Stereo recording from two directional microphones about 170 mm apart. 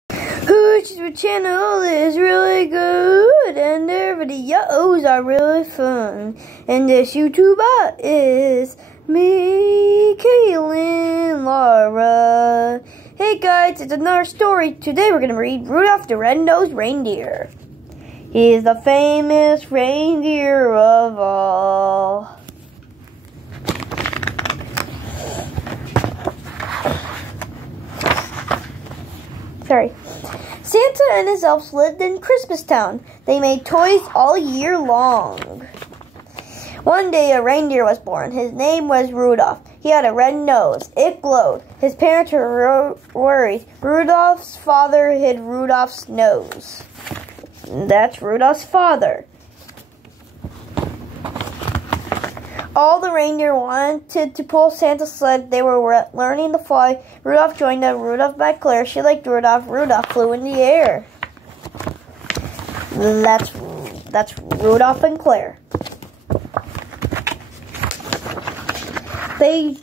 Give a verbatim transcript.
The channel is really good and their videos are really fun. And this YouTuber is me, Kaylin Laura. Hey guys, it's another story. Today we're going to read Rudolph the Red-Nosed Reindeer. He is the famous reindeer of all. Sorry. Santa and his elves lived in Christmastown. They made toys all year long. One day a reindeer was born. His name was Rudolph. He had a red nose. It glowed. His parents were worried. Rudolph's father hid Rudolph's nose. That's Rudolph's father. All the reindeer wanted to pull Santa's sled. They were learning to fly. Rudolph joined them. Rudolph met Claire. She liked Rudolph. Rudolph flew in the air. That's, that's Rudolph and Claire. They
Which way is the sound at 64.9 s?
15° left (ahead or behind).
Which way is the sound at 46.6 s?
15° right (ahead or behind).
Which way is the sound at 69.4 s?
15° left (ahead or behind).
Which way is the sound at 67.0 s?
15° right (ahead or behind).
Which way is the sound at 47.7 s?
15° right (ahead or behind).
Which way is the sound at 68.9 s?
10° right (ahead or behind).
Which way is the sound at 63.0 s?
15° left (ahead or behind).